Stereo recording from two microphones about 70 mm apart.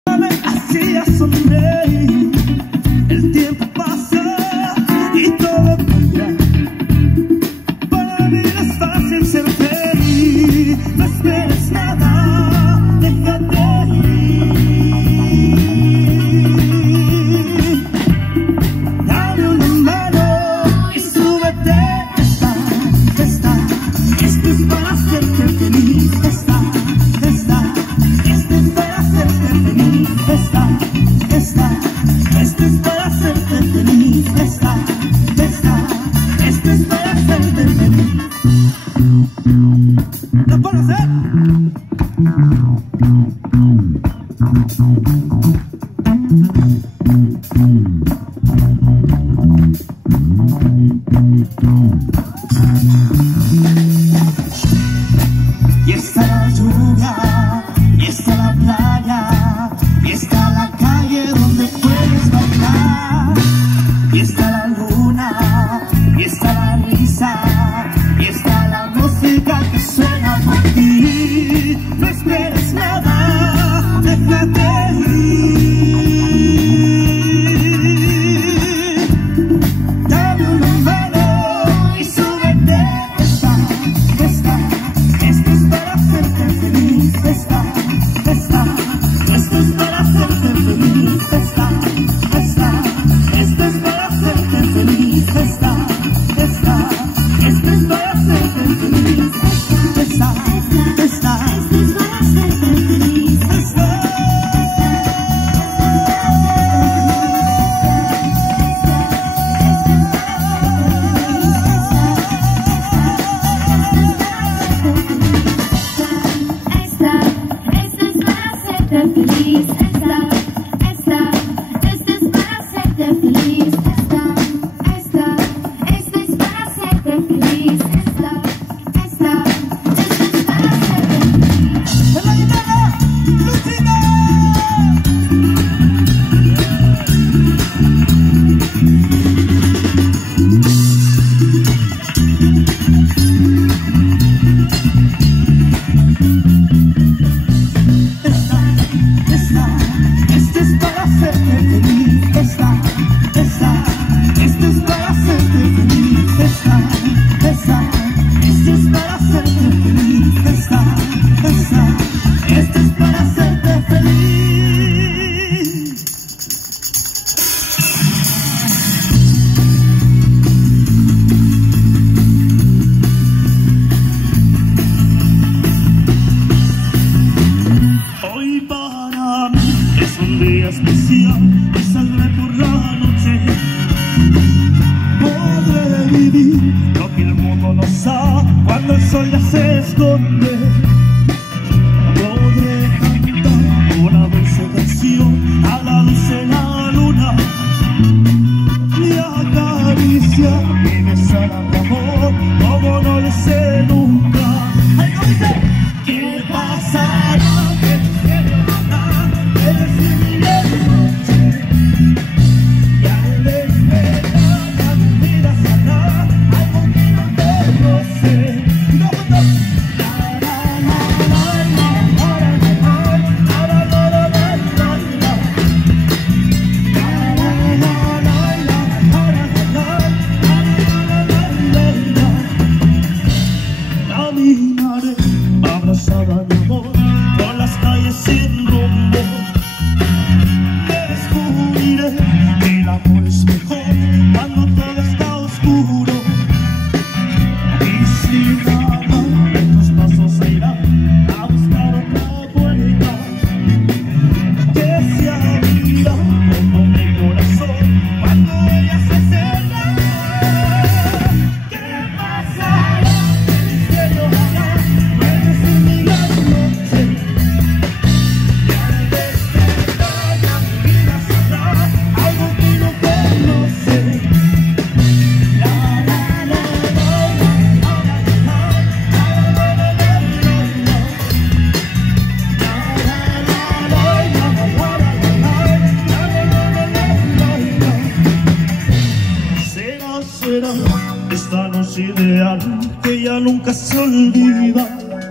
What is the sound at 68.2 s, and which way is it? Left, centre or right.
Music, right.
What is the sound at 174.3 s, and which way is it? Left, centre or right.
Music, right.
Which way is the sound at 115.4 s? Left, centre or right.
Right.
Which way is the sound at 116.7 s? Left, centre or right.
Right.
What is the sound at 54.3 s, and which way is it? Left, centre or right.
Music, right.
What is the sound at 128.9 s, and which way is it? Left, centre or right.
Music, right.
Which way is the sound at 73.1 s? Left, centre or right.
Right.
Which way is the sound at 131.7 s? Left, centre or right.
Right.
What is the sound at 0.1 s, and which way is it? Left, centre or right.
Music, right.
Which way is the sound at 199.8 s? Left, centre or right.
Right.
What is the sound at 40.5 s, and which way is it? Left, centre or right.
Music, right.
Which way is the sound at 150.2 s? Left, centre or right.
Right.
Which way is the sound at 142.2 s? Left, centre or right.
Right.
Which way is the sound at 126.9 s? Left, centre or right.
Right.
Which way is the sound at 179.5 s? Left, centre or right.
Right.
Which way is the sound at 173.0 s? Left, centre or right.
Right.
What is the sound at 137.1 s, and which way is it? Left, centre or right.
Music, right.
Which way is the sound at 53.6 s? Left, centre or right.
Centre.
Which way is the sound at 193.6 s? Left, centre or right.
Right.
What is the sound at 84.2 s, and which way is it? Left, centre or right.
Music, right.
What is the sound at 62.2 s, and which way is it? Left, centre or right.
Music, right.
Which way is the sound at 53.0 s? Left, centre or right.
Right.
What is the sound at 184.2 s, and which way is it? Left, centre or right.
Music, right.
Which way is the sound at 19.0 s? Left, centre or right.
Right.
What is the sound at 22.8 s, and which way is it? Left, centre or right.
Music, right.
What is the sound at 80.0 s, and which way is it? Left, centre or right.
Music, right.